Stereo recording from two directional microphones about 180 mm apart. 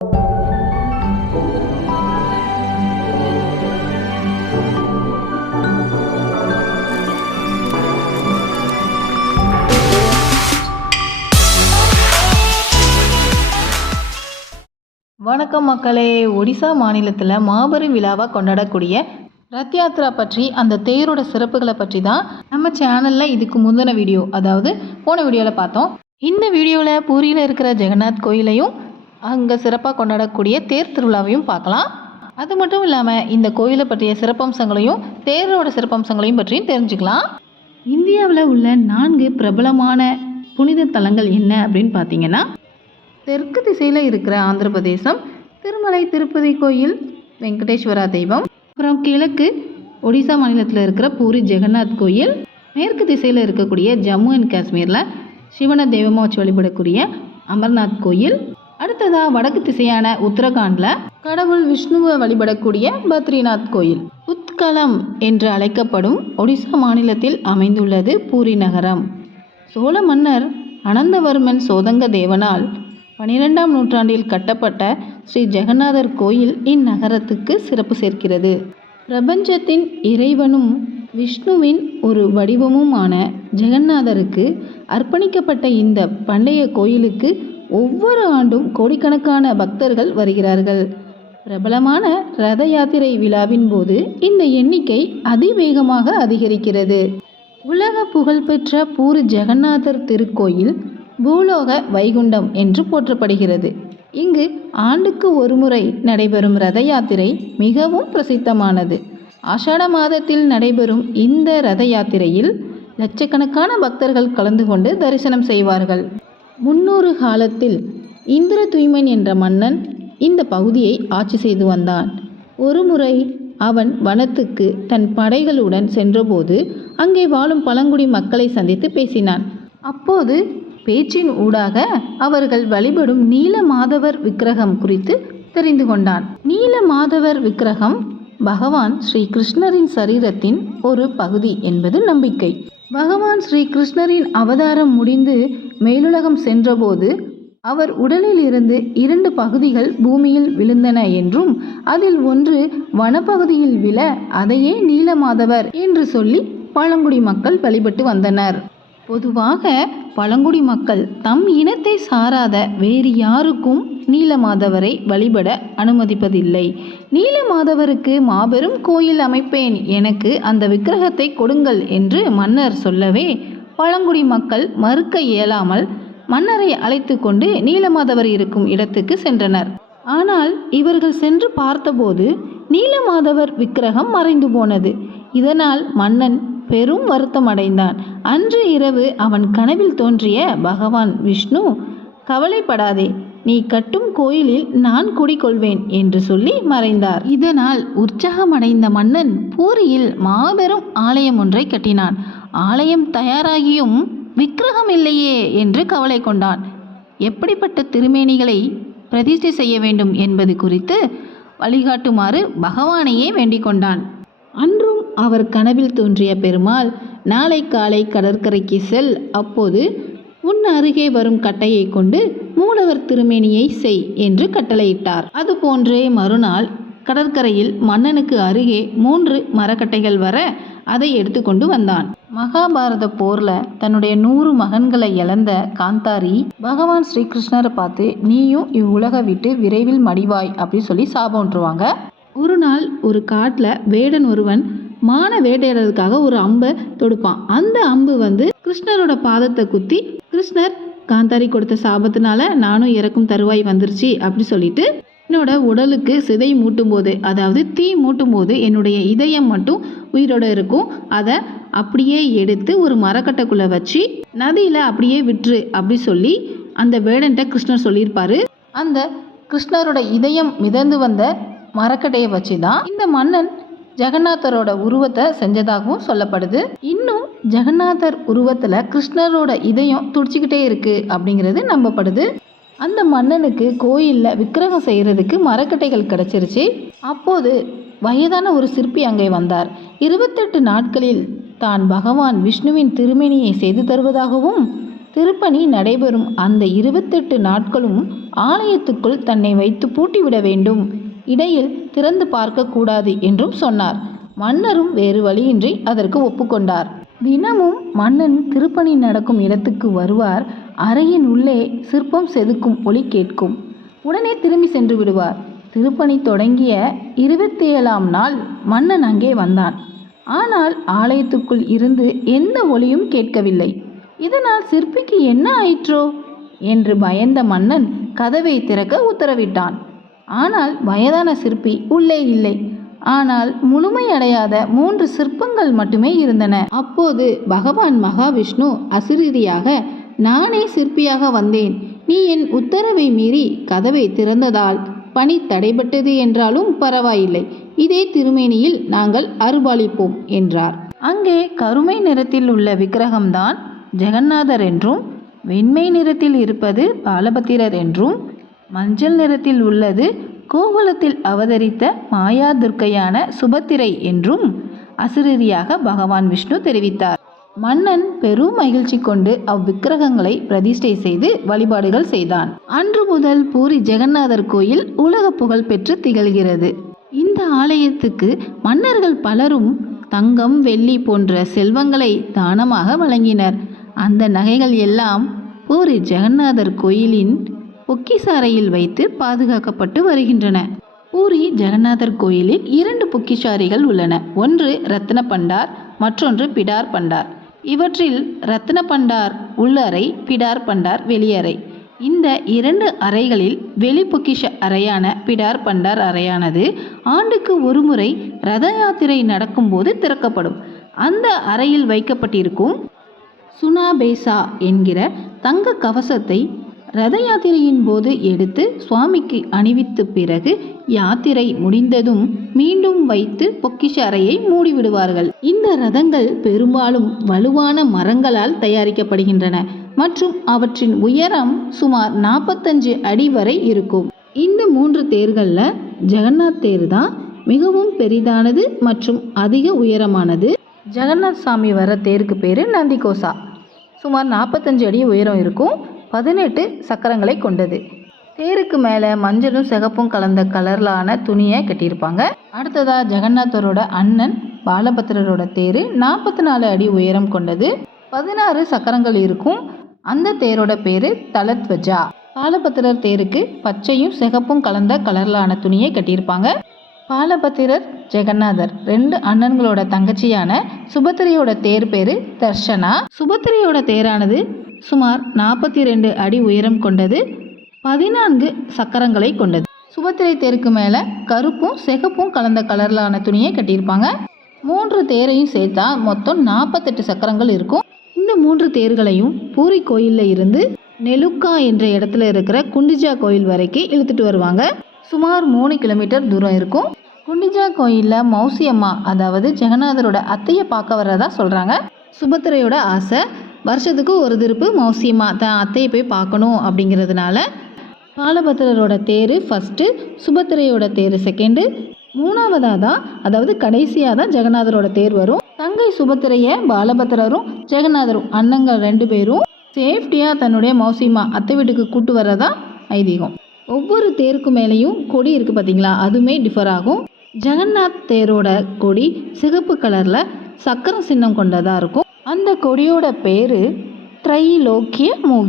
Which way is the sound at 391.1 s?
25° left (ahead or behind).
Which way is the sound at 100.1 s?
20° left (ahead or behind).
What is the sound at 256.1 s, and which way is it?
A woman's voice, 40° left (ahead or behind).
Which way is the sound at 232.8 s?
25° left (ahead or behind).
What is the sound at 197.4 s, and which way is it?
A woman's voice, 45° left (ahead or behind).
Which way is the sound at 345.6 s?
45° left (ahead or behind).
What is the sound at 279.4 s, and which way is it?
A woman's voice, 25° left (ahead or behind).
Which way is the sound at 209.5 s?
60° left (ahead or behind).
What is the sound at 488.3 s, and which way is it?
A woman's voice, 40° left (ahead or behind).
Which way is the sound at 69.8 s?
35° left (ahead or behind).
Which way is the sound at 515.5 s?
25° left (ahead or behind).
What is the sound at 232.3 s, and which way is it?
A woman's voice, 25° left (ahead or behind).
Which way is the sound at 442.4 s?
20° left (ahead or behind).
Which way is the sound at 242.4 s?
40° left (ahead or behind).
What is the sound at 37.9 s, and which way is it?
A woman's voice, 45° left (ahead or behind).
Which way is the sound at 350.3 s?
45° left (ahead or behind).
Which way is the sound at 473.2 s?
40° left (ahead or behind).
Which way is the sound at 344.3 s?
20° left (ahead or behind).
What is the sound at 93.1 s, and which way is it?
A woman's voice, 35° left (ahead or behind).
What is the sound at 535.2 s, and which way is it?
A woman's voice, 20° left (ahead or behind).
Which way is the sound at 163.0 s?
25° left (ahead or behind).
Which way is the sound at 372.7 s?
40° left (ahead or behind).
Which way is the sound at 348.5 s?
20° left (ahead or behind).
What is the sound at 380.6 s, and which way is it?
A woman's voice, 40° left (ahead or behind).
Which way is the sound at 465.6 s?
30° left (ahead or behind).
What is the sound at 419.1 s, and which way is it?
A woman's voice, 30° left (ahead or behind).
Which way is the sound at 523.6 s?
35° left (ahead or behind).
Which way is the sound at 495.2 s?
20° left (ahead or behind).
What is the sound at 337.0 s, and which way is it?
A man's voice, 45° left (ahead or behind).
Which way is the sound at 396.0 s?
30° left (ahead or behind).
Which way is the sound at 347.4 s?
20° left (ahead or behind).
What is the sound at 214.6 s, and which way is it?
A woman's voice, 35° left (ahead or behind).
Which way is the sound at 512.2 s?
35° left (ahead or behind).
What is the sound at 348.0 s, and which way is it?
A man's voice, 45° left (ahead or behind).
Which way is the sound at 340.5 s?
45° left (ahead or behind).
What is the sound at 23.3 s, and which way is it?
A woman's voice, 35° left (ahead or behind).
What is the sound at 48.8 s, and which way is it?
A woman's voice, 50° left (ahead or behind).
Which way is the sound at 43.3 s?
20° left (ahead or behind).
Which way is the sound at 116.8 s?
25° left (ahead or behind).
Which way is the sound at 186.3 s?
30° left (ahead or behind).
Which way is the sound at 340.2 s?
20° left (ahead or behind).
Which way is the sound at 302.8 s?
35° left (ahead or behind).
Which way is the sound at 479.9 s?
25° left (ahead or behind).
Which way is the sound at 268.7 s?
25° left (ahead or behind).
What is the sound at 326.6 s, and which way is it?
A woman's voice, 30° left (ahead or behind).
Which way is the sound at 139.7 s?
30° left (ahead or behind).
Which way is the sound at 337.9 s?
25° left (ahead or behind).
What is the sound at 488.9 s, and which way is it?
A woman's voice, 40° left (ahead or behind).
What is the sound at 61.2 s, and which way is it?
A woman's voice, 25° left (ahead or behind).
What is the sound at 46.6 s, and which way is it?
A woman's voice, 20° left (ahead or behind).